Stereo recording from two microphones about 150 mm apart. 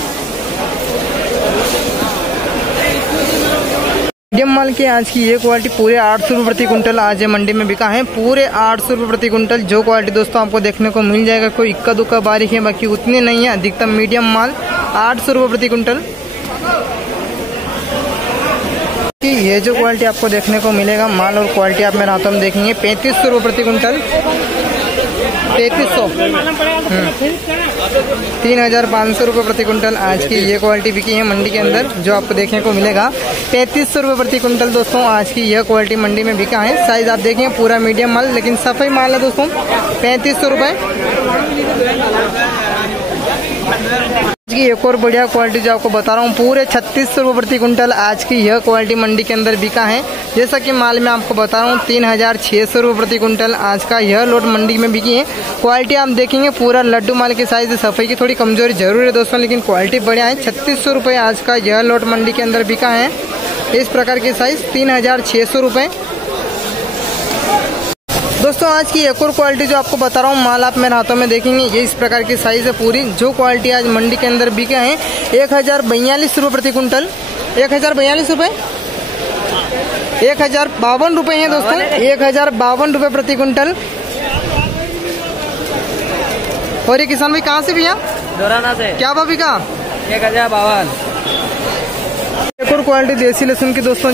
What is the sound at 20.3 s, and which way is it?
Speech, 10° right (ahead or behind).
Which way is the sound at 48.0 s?
Centre (ahead or behind).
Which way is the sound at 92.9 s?
10° right (ahead or behind).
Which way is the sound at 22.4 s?
Centre (ahead or behind).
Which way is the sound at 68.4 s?
5° right (ahead or behind).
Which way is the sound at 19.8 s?
20° right (ahead or behind).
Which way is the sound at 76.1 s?
5° right (ahead or behind).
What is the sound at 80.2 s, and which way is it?
Speech, 5° left (ahead or behind).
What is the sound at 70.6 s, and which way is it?
Speech, centre (ahead or behind).